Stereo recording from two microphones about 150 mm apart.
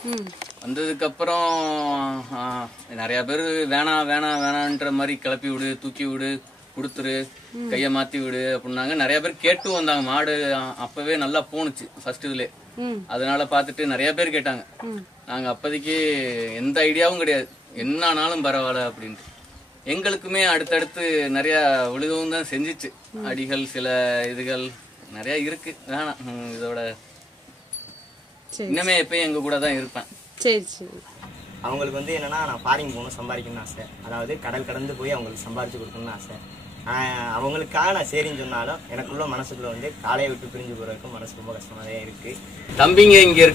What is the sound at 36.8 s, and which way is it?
Speech, 10° right (ahead or behind).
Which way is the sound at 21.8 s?
5° left (ahead or behind).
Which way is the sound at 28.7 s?
5° left (ahead or behind).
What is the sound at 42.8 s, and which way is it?
Speech, centre (ahead or behind).